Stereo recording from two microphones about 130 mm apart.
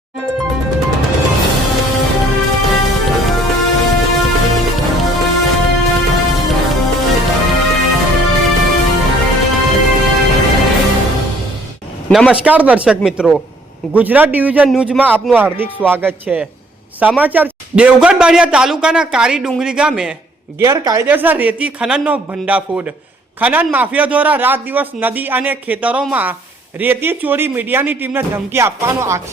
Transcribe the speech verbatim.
નમસ્કાર દર્શક મિત્રો, ગુજરાત ડિવિઝન ન્યૂઝમાં આપનું હાર્દિક સ્વાગત છે। સમાચાર દેવગઢ બારિયા તાલુકાના કારી ડુંગરી ગામે ગેરકાયદેસર રેતી ખનનનો ભંડાફોડ। ખનન માફિયા દ્વારા રાત દિવસ નદી અને ખેતરોમાં રેતી ચોરી મીડિયાની ટીમને ધમકી આપવાનો આક્ષેપ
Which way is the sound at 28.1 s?
20° right (ahead or behind).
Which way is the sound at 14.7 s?
5° right (ahead or behind).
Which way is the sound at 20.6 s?
25° right (ahead or behind).